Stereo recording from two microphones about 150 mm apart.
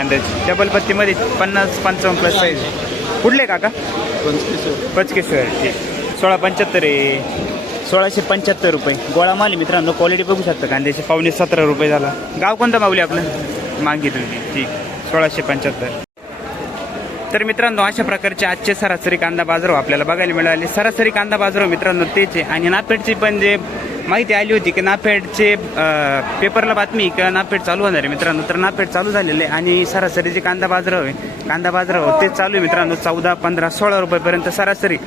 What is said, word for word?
Double पत्तीमध्ये पन्नास पंचावन्न plus size. कुठले काका? पचकेश्वर. ठीक. सोळा पंच्याहत्तर आहे. सोळाशे पंच्याहत्तर रुपये गोळा माल मित्रांनो. क्वालिटी बघू शकता कांद्याचे. पावणे सतरा रुपये झाला. गाव कोणता माऊली आपलं? मागितलं. ठीक. सोळाशे पंच्याहत्तर. तर मित्रांनो अशा प्रकारचे आजचे सरासरी कांदा बाजार आपल्याला बघायला मिळाले. सरासरी कांदा बाजार मित्रांनो तेच आहे. आणि नापेडची पण जे माहिती आली होती की नापेडचे पेपरला बातमी किंवा नापेड चालू होणार आहे मित्रांनो, तर नापेड चालू झालेले आहे. आणि सरासरी जे कांदा बाजार आहे कांदा बाजार ते चालू आहे मित्रांनो. चौदा पंधरा सोळा रुपयेपर्यंत सरासरी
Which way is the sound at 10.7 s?
20° left (ahead or behind).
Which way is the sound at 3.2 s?
15° left (ahead or behind).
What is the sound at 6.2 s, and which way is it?
Speech, centre (ahead or behind).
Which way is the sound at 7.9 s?
30° left (ahead or behind).